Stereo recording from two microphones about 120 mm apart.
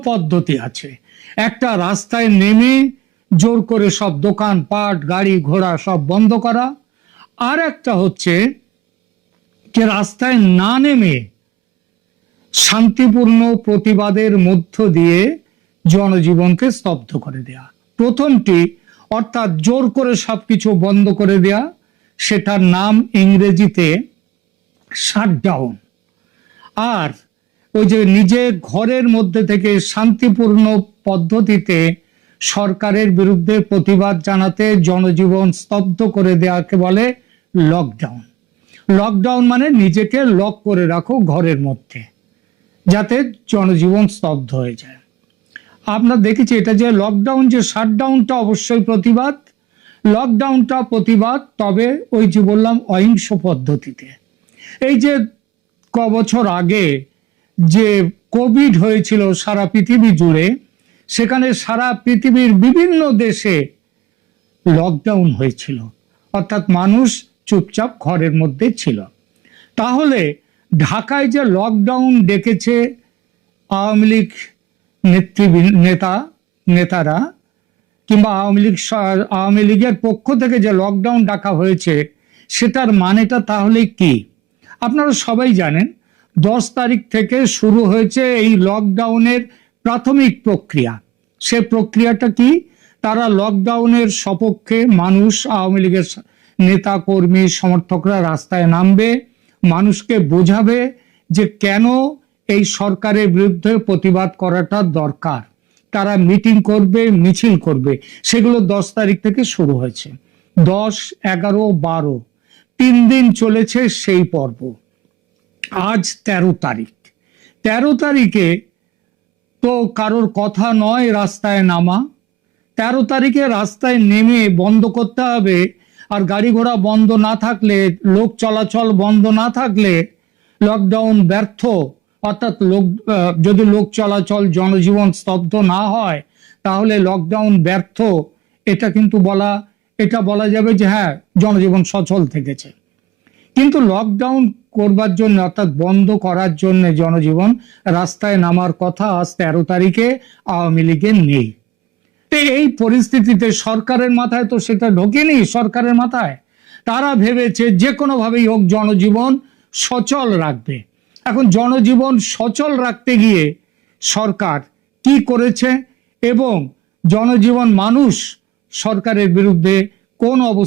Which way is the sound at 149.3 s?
20° right (ahead or behind).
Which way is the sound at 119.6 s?
25° right (ahead or behind).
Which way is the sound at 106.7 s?
20° right (ahead or behind).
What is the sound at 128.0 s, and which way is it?
Speech, 25° right (ahead or behind).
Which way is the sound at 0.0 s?
25° right (ahead or behind).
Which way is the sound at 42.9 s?
25° right (ahead or behind).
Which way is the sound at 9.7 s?
25° right (ahead or behind).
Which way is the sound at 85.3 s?
25° right (ahead or behind).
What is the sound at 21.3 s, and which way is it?
Speech, 25° right (ahead or behind).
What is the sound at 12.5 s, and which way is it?
Speech, 25° right (ahead or behind).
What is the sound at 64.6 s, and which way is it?
A woman's voice, 25° right (ahead or behind).